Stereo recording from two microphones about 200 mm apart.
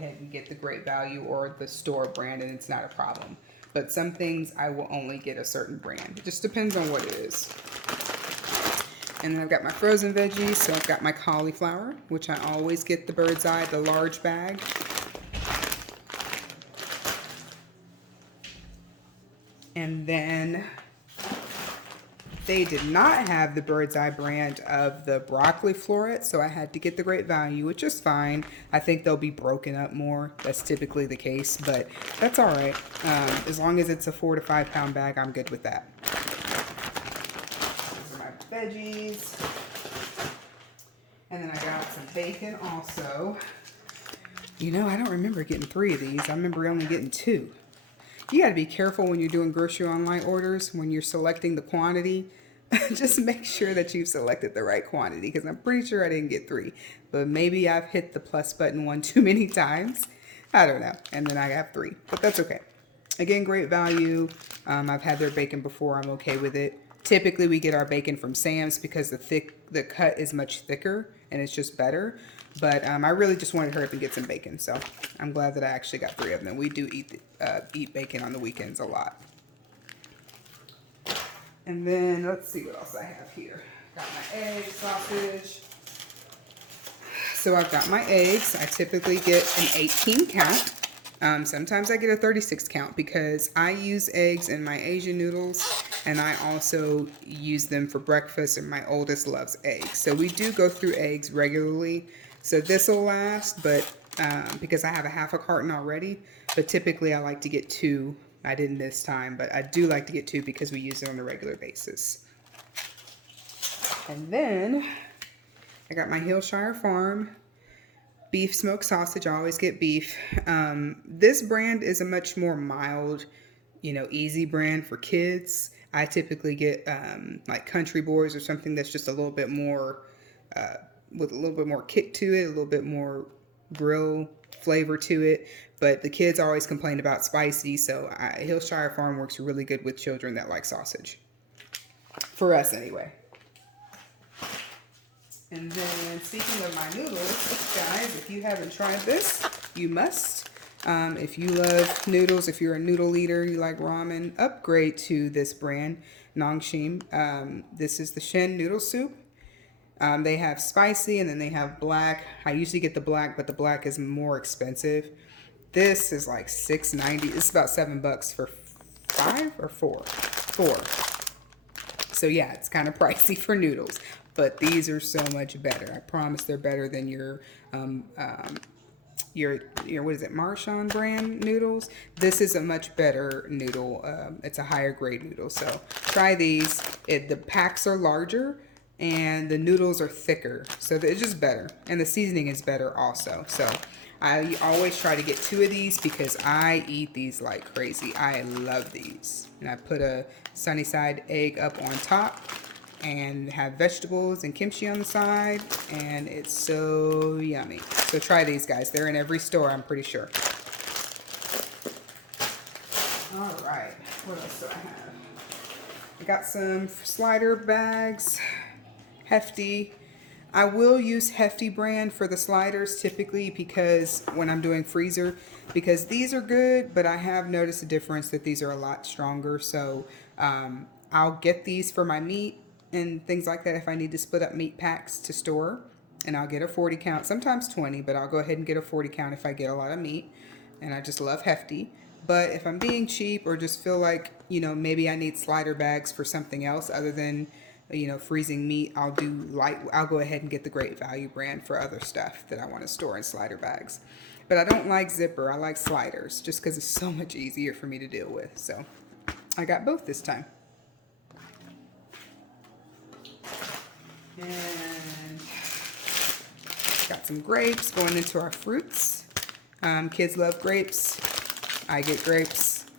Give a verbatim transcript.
and get the great value or the store brand, and it's not a problem. But some things I will only get a certain brand. It just depends on what it is. And then I've got my frozen veggies. So I've got my cauliflower, which I always get the Bird's Eye, the large bag. And then they did not have the Bird's Eye brand of the broccoli florets, so I had to get the Great Value, which is fine. I think they'll be broken up more. That's typically the case, but that's all right. Um, as long as it's a four to five pound bag, I'm good with that. These are my veggies. And then I got some bacon also. You know, I don't remember getting three of these. I remember only getting two. You got to be careful when you're doing grocery online orders, when you're selecting the quantity. Just make sure that you've selected the right quantity, because I'm pretty sure I didn't get three. But maybe I've hit the plus button one too many times. I don't know. And then I have three, but that's okay. Again, Great Value. Um, I've had their bacon before. I'm okay with it. Typically, we get our bacon from Sam's because the thick, the cut is much thicker and it's just better. But um, I really just wanted to hurry up and get some bacon, so I'm glad that I actually got three of them. We do eat uh, eat bacon on the weekends a lot. And then let's see what else I have here. Got my egg, sausage. So I've got my eggs. I typically get an eighteen count. Um, sometimes I get a thirty-six count because I use eggs in my Asian noodles, and I also use them for breakfast, and my oldest loves eggs. So we do go through eggs regularly. So this will last, but um, because I have a half a carton already, but typically I like to get two. I didn't this time, but I do like to get two because we use it on a regular basis. And then I got my Hillshire Farm beef smoked sausage. I always get beef. Um, this brand is a much more mild, you know, easy brand for kids. I typically get um, like Country Boys or something that's just a little bit more, uh, with a little bit more kick to it, a little bit more grill flavor to it. But the kids always complain about spicy, so I, Hillshire Farm works really good with children that like sausage. For us, anyway. And then, speaking of my noodles, guys, if you haven't tried this, you must. Um, if you love noodles, if you're a noodle eater, you like ramen, upgrade to this brand, Nongshim. Um, this is the Shin noodle soup. Um, they have spicy, and then they have black. I usually get the black, but the black is more expensive. This is like six ninety. It's about seven bucks for five or four? Four. So yeah, it's kind of pricey for noodles, but these are so much better. I promise they're better than your um, um, your your what is it, Marchand brand noodles. This is a much better noodle. Um, it's a higher grade noodle. So try these. It, the packs are larger, and the noodles are thicker, so it's just better, and the seasoning is better also. So I always try to get two of these because I eat these like crazy. I love these. And I put a sunny side egg up on top and have vegetables and kimchi on the side, and it's so yummy. So try these, guys. They're in every store, I'm pretty sure. All right, what else do I have? I got some slider bags. Hefty. I will use Hefty brand for the sliders typically because when I'm doing freezer, because these are good, but I have noticed a difference that these are a lot stronger. So um, I'll get these for my meat and things like that if I need to split up meat packs to store, and I'll get a forty count, sometimes twenty, but I'll go ahead and get a forty count if I get a lot of meat, and I just love Hefty. But if I'm being cheap or just feel like, you know, maybe I need slider bags for something else other than, you know, freezing meat, I'll do light, I'll go ahead and get the Great Value brand for other stuff that I want to store in slider bags. But I don't like zipper, I like sliders, just because it's so much easier for me to deal with. So I got both this time. And got some grapes going into our fruits. Um, kids love grapes. I get grapes.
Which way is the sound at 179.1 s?
60° left (ahead or behind).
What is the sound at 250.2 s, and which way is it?
Speech, 55° left (ahead or behind).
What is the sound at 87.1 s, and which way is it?
Speech, 45° right (ahead or behind).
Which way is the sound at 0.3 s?
45° right (ahead or behind).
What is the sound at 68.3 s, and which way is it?
Speech, 60° left (ahead or behind).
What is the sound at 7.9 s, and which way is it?
Crumpling, 10° right (ahead or behind).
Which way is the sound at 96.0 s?
60° right (ahead or behind).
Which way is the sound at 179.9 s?
60° left (ahead or behind).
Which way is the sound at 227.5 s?
55° left (ahead or behind).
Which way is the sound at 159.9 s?
60° left (ahead or behind).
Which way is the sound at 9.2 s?
60° right (ahead or behind).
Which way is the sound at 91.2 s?
60° right (ahead or behind).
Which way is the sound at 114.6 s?
25° right (ahead or behind).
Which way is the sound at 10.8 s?
60° right (ahead or behind).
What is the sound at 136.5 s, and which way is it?
Speech, 60° right (ahead or behind).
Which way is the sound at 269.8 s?
60° left (ahead or behind).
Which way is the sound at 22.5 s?
55° left (ahead or behind).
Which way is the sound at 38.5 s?
30° left (ahead or behind).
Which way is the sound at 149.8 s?
60° left (ahead or behind).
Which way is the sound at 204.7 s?
60° left (ahead or behind).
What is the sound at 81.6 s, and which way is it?
Speech, 30° left (ahead or behind).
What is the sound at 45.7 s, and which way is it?
Speech, 60° left (ahead or behind).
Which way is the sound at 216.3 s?
50° left (ahead or behind).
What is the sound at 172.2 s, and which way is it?
Speech, 60° left (ahead or behind).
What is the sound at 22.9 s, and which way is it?
Speech, 55° left (ahead or behind).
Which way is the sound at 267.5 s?
60° left (ahead or behind).